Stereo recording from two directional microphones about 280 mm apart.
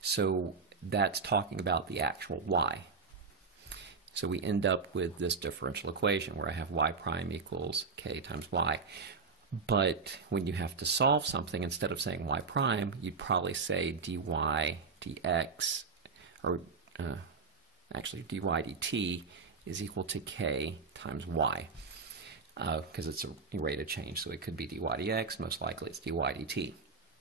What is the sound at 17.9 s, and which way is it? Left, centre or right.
Speech, right.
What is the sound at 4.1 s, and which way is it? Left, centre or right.
Speech, right.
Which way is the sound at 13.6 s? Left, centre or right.
Right.